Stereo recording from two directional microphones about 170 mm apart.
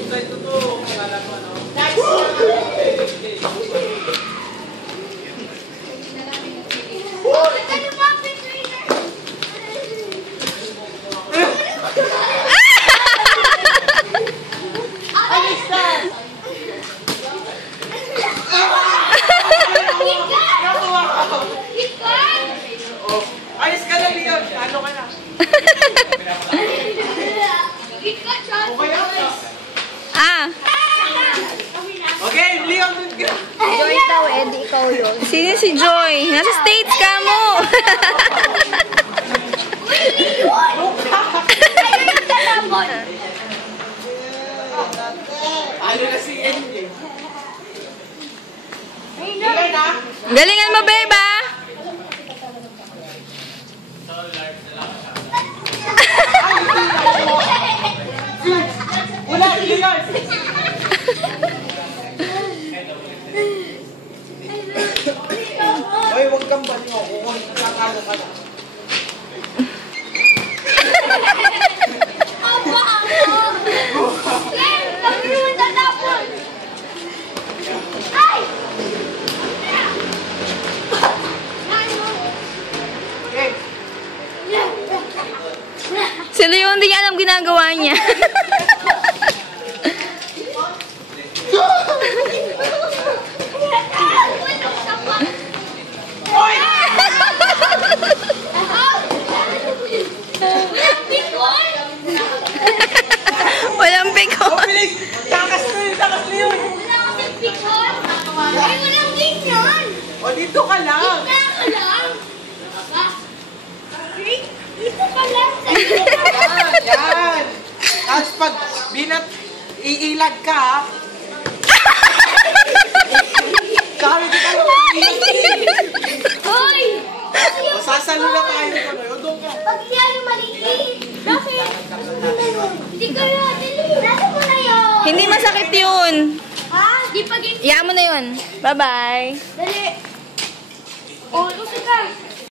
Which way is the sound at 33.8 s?
60° left (ahead or behind).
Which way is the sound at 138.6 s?
10° right (ahead or behind).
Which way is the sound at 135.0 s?
10° left (ahead or behind).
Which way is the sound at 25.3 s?
Centre (ahead or behind).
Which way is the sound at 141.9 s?
15° right (ahead or behind).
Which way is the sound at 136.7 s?
25° left (ahead or behind).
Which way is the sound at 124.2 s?
Centre (ahead or behind).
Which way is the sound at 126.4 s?
15° left (ahead or behind).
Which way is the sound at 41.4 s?
Centre (ahead or behind).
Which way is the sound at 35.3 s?
10° right (ahead or behind).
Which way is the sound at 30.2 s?
Centre (ahead or behind).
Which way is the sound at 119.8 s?
5° left (ahead or behind).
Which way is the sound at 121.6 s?
5° left (ahead or behind).